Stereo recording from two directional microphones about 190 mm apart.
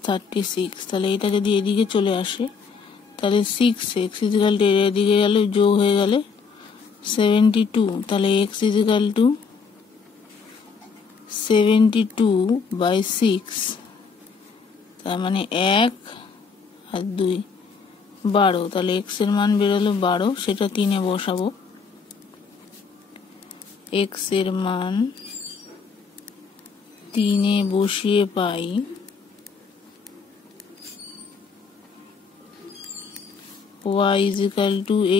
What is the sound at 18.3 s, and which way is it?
Speech, 25° left (ahead or behind).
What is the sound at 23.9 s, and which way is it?
Speech, 30° left (ahead or behind).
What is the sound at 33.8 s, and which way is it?
Speech, 25° left (ahead or behind).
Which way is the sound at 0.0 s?
25° left (ahead or behind).